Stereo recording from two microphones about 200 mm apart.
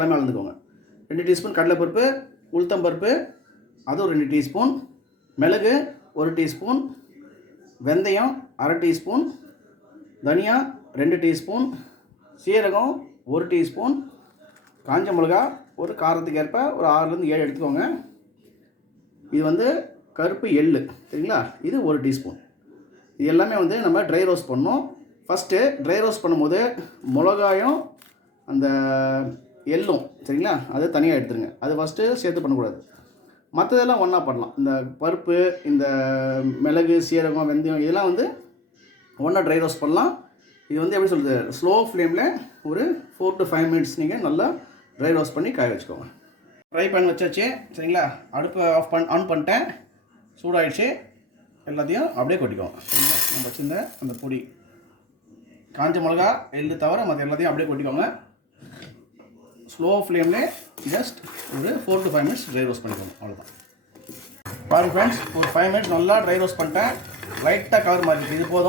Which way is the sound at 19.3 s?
30° left (ahead or behind).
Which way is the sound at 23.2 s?
30° left (ahead or behind).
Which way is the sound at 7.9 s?
35° left (ahead or behind).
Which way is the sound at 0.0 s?
35° left (ahead or behind).